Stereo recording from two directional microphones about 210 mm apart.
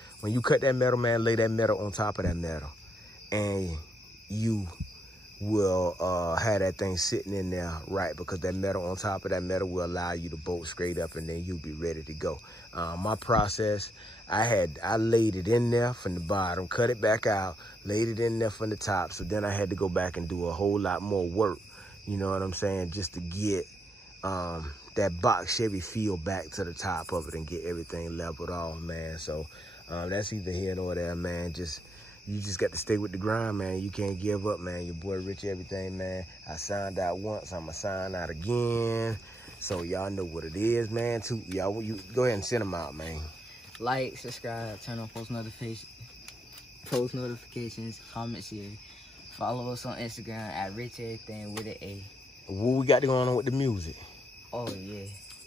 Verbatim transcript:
When you cut that metal, man, lay that metal on top of that metal. And you will uh, have that thing sitting in there, right? Because that metal on top of that metal will allow you to bolt straight up, and then you'll be ready to go. Uh, my process, I had, I laid it in there from the bottom, cut it back out, laid it in there from the top. So then I had to go back and do a whole lot more work, you know what I'm saying, just to get um, that box Chevy feel back to the top of it and get everything leveled off, man. So um, that's either here or there, man. Just You just got to stay with the grind, man. You can't give up, man. Your boy Rich Everything, man. I signed out once. I'm going to sign out again. So y'all know what it is, man. Too, y'all, you go ahead and send them out, man. Like, subscribe, turn on post notifications, post notifications, comment, share. Follow us on Instagram at Rich Everything with an A. What we got going on with the music? Oh, yeah.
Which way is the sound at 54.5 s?
Centre (ahead or behind).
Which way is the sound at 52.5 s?
25° left (ahead or behind).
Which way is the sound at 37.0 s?
15° left (ahead or behind).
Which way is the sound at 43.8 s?
Centre (ahead or behind).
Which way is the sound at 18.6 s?
20° left (ahead or behind).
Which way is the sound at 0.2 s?
20° left (ahead or behind).